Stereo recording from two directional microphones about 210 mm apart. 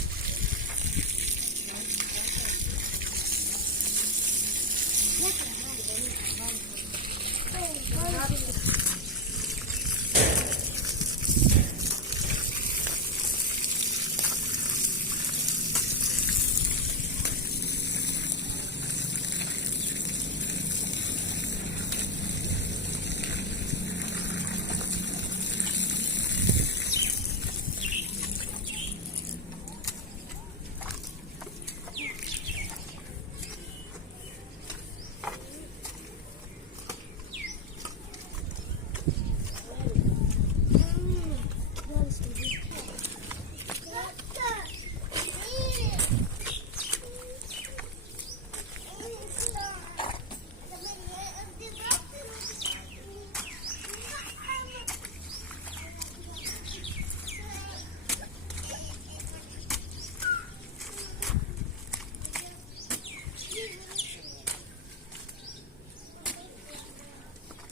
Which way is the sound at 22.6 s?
55° left (ahead or behind).